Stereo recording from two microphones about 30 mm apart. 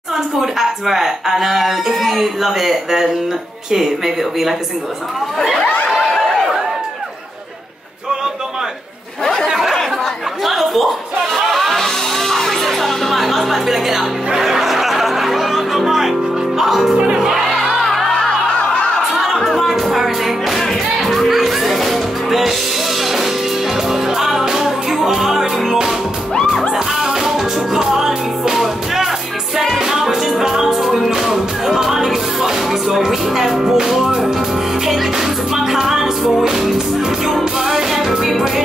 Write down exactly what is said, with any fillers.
This one's called Act Right, and um, if you love it, then cute. Maybe it'll be like a single or something. Turn up the mic. Turn off what? I thought you said turn off the mic. I was about to be like, get out. Turn off the mic. Oh. Turn off the mic, apparently. I don't know who you are anymore. So I don't know what you're calling me for. Expecting I was just bound to ignore. I don't give a fuck, so we at war. Hate the use of my kindness for wings. You burn every bridge.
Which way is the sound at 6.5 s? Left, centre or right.
Centre.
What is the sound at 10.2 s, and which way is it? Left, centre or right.
Music, centre.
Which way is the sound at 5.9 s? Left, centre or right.
Centre.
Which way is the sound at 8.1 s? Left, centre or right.
Right.